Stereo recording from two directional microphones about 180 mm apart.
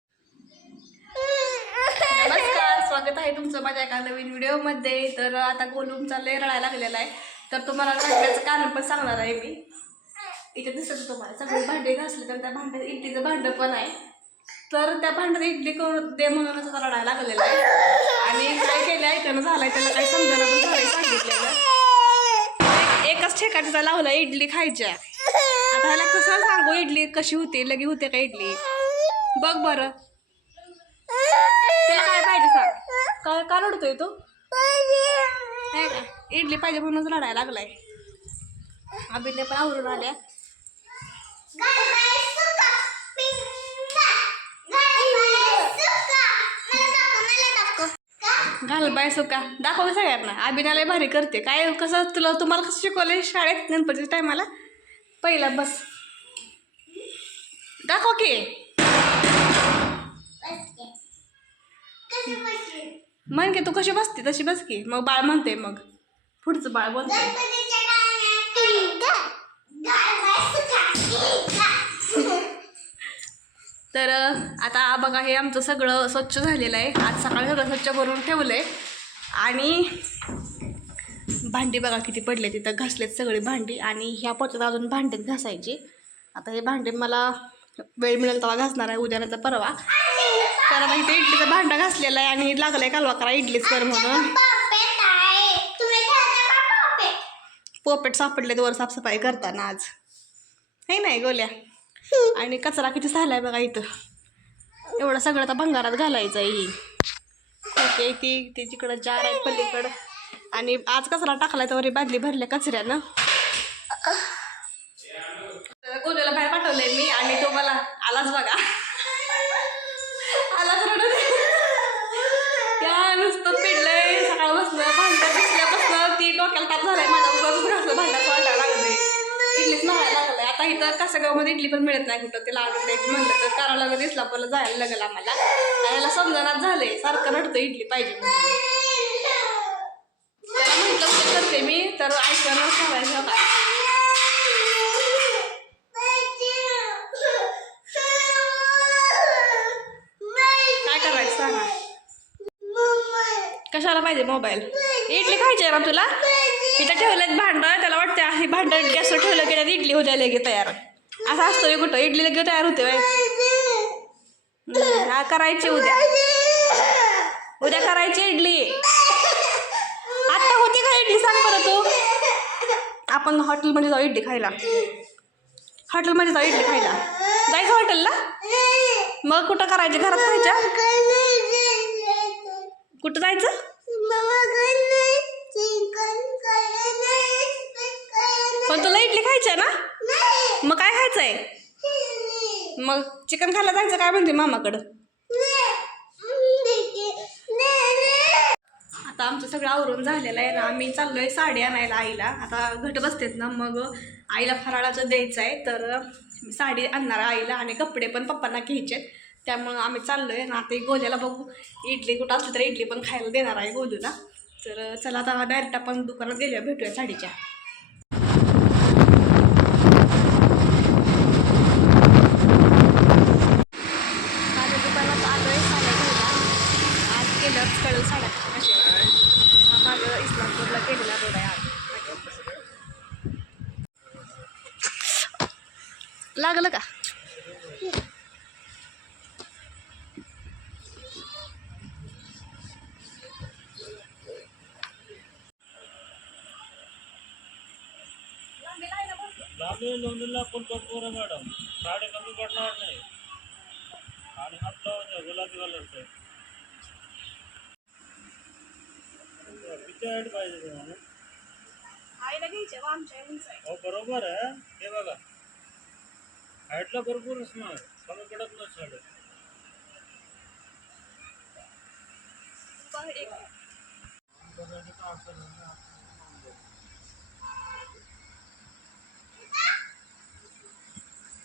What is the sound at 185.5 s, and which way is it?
Child singing, 20° left (ahead or behind).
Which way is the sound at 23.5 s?
Centre (ahead or behind).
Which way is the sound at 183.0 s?
10° left (ahead or behind).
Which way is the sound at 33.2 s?
5° right (ahead or behind).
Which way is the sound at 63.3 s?
5° left (ahead or behind).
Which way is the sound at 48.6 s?
5° left (ahead or behind).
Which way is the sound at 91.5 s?
Centre (ahead or behind).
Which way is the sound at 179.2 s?
10° left (ahead or behind).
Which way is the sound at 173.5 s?
20° left (ahead or behind).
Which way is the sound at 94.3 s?
25° left (ahead or behind).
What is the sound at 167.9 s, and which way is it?
A woman's voice, 15° left (ahead or behind).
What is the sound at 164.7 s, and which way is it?
A child's voice, 10° left (ahead or behind).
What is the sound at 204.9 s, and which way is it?
A woman's voice, centre (ahead or behind).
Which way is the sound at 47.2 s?
45° left (ahead or behind).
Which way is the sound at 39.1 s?
15° right (ahead or behind).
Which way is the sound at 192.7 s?
10° left (ahead or behind).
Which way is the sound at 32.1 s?
10° right (ahead or behind).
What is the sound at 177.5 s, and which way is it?
A woman's voice, 10° left (ahead or behind).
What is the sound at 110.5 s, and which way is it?
Speech, centre (ahead or behind).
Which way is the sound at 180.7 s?
20° left (ahead or behind).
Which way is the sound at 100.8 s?
15° left (ahead or behind).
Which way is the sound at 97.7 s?
10° left (ahead or behind).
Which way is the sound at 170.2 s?
15° left (ahead or behind).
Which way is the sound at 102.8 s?
5° right (ahead or behind).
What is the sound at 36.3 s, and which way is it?
A woman's voice, 5° right (ahead or behind).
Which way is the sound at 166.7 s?
25° left (ahead or behind).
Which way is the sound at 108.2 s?
10° right (ahead or behind).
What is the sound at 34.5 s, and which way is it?
Child singing, 5° left (ahead or behind).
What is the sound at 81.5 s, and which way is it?
A woman's voice, 5° left (ahead or behind).